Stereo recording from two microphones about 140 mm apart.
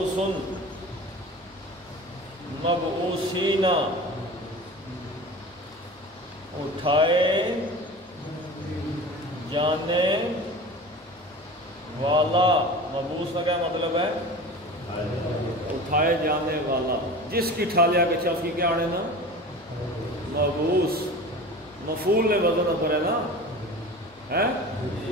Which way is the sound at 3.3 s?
35° right (ahead or behind).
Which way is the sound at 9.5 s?
35° right (ahead or behind).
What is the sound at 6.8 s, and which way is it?
Speech, 35° right (ahead or behind).